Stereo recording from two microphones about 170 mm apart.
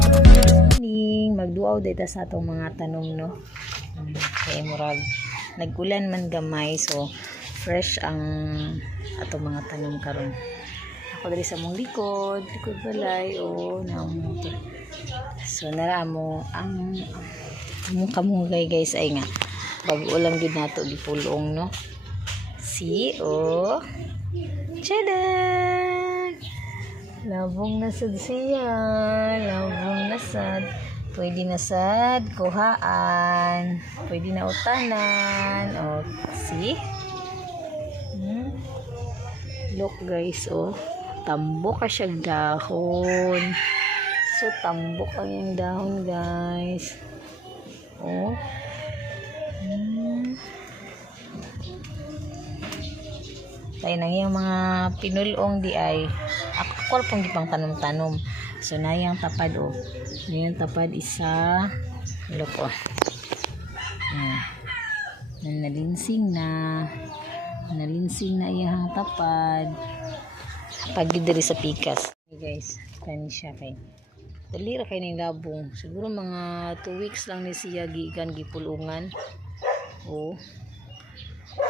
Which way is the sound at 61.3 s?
30° right (ahead or behind).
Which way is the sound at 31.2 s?
15° right (ahead or behind).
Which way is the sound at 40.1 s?
10° left (ahead or behind).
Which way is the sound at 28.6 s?
5° right (ahead or behind).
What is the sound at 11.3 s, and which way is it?
Speech, 10° left (ahead or behind).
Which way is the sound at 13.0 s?
15° left (ahead or behind).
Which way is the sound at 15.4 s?
10° left (ahead or behind).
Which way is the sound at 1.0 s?
15° left (ahead or behind).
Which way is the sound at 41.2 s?
10° right (ahead or behind).